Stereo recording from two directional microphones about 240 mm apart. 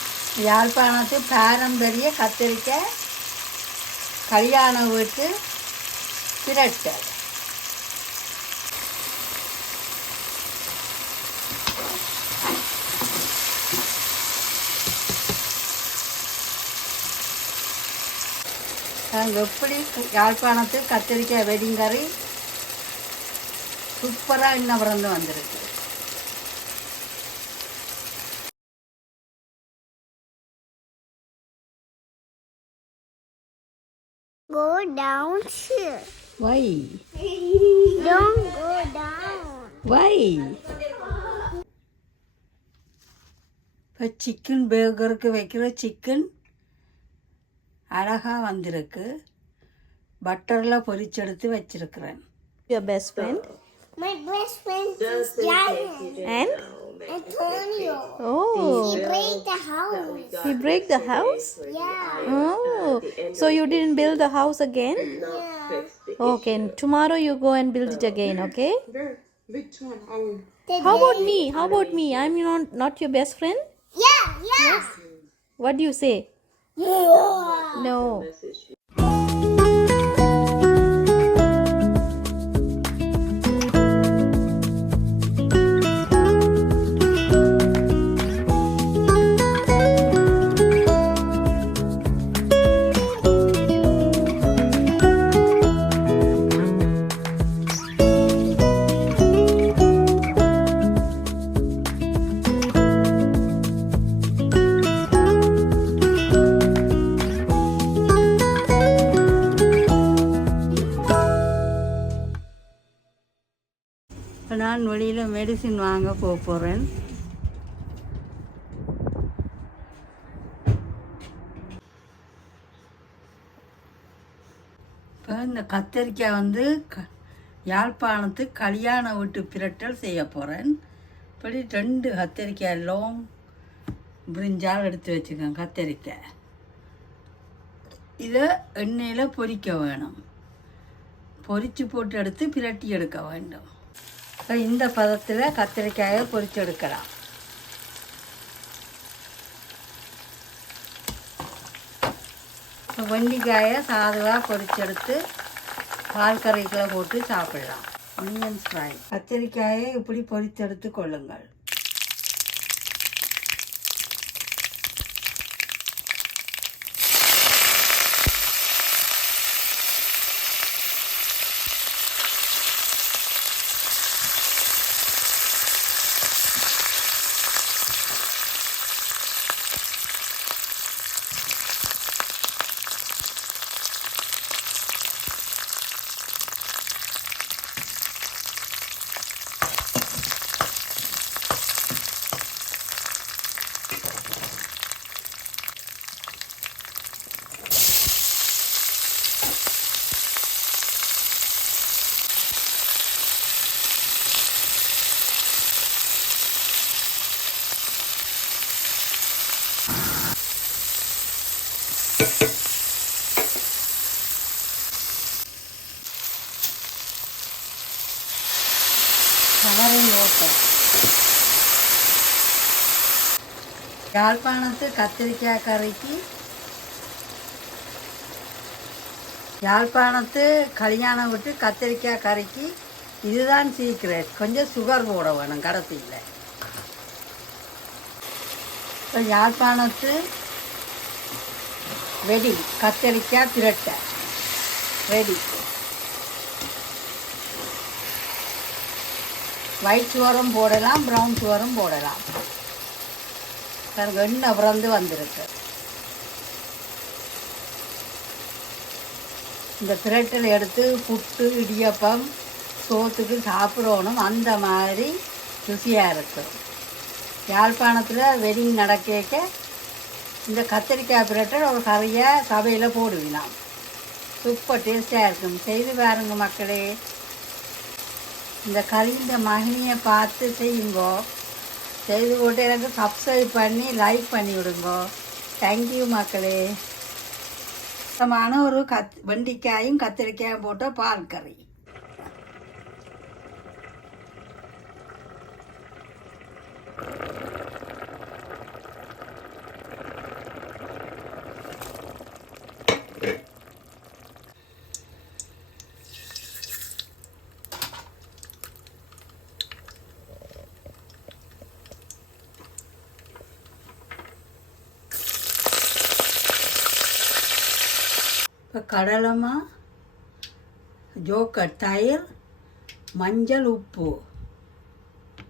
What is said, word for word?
யாழ்ப்பாணத்து பாரம்பரிய கத்திரிக்காய் கல்யாண வீட்டு பிரட்டல். நாங்கள் எப்படி யாழ்ப்பாணத்து கத்திரிக்காய் வெட்டிங் கறி சூப்பராக இன்னும் பிறந்து வந்திருக்கு. Go down here. Why? Don't go down. Why? இப்போ சிக்கன் பர்கருக்கு வைக்கிற சிக்கன் அழகாக வந்திருக்கு. பட்டரில் பொரிச்செடுத்து வச்சிருக்கிறேன். Your best friend? My best friend is Jayan. And? Antonio. Oh. He break the house. He break the house? Yeah. Oh. So you didn't build the house again? Yeah. Okay. Tomorrow you go and build it again, okay? How about me? How about me? I'm not not your best friend? Yeah, yeah. Yes. What do you say? Yeah. No. நான் வெளியில் medicine வாங்க போக போகிறேன். இப்போ இந்த கத்திரிக்காய் வந்து க யாழ்ப்பாணத்து கல்யாண வீட்டு பிரட்டல் செய்ய போகிறேன். இப்படி ரெண்டு கத்திரிக்காய் லோங் பிரிஞ்சால் எடுத்து வச்சுக்கேன். கத்திரிக்காய் இதை எண்ணெயில் பொரிக்க வேணும். பொரித்து போட்டு எடுத்து பிரட்டி எடுக்க வேண்டும். இந்த பதத்தில் கத்திரிக்காயை பொரிச்செடுக்கலாம். வெண்டிக்காயை சாதுவாக பொரிச்செடுத்து பால் கறிக்குள்ள போட்டு சாப்பிடலாம். Onion fry. கத்திரிக்காயை இப்படி பொரிச்செடுத்து கொள்ளுங்கள். யாழ்ப்பாணத்து கத்திரிக்காய் கறிக்கு யாழ்ப்பாணத்து கல்யாணம் விட்டு கத்திரிக்காய் கறிக்கு இதுதான் சீக்ரெட். கொஞ்சம் சுகர் போட வேணும் கடைசியில். இப்போ யாழ்ப்பாணத்து ரெடி கத்திரிக்காய் பிரட்டை ரெடி. ஒயிட் சுவரும் போடலாம், ப்ரௌன் சுவரும் போடலாம். எண்ணெய் பிறந்து வந்திருக்கு. இந்த பிரட்டில் எடுத்து புட்டு இடியப்பம் சோத்துக்கு சாப்பிடணும். அந்த மாதிரி ருசியாக இருக்கும். யாழ்ப்பாணத்தில் வெட்டிங் நடக்க இந்த கத்திரிக்காய் பிரட்டை ஒரு கறியாக சபையில் போடுவினாம். சூப்பர் டேஸ்டாக இருக்கும். செய்து பாருங்க மக்களே. இந்த கறி இந்த மகினியை பார்த்து செய்யுங்கோ. செய்து போட்டு எனக்கு சப்ஸ்கிரைப் பண்ணி லைக் பண்ணி விடுங்கோ. தேங்க்யூ மக்களே. சுத்தமான ஒரு கத் வெண்டிக்காயும் கத்திரிக்காயும் போட்ட பால் கறி. இப்போ கடலைமா ஜோக்கர் தயிர் மஞ்சள் உப்பு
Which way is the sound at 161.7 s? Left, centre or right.
Centre.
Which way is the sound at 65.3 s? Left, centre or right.
Centre.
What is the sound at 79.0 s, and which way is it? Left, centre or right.
Music, centre.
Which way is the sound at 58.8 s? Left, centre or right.
Centre.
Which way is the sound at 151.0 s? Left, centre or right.
Centre.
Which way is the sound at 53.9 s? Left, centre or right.
Centre.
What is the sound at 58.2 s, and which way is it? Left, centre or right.
Speech, centre.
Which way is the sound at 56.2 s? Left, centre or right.
Centre.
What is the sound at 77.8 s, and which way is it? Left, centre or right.
Speech, centre.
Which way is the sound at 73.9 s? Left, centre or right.
Centre.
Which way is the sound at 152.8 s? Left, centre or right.
Centre.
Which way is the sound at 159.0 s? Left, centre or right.
Centre.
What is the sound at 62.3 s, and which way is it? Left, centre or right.
Speech, centre.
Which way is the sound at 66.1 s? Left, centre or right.
Centre.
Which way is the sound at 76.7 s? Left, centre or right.
Centre.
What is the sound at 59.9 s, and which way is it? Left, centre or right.
Speech, centre.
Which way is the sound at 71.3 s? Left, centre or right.
Centre.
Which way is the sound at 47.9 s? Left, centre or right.
Centre.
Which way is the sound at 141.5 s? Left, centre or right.
Centre.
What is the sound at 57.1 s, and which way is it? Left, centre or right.
A child's voice, centre.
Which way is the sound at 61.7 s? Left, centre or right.
Centre.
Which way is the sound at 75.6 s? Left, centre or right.
Centre.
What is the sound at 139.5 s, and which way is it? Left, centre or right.
Frying, centre.